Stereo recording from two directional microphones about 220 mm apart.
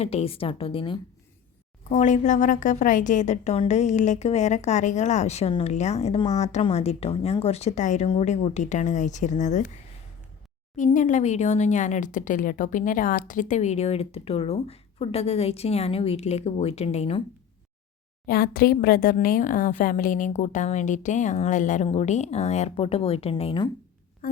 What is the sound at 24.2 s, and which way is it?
A woman's voice, 40° left (ahead or behind).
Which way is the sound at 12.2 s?
35° left (ahead or behind).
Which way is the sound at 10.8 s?
35° left (ahead or behind).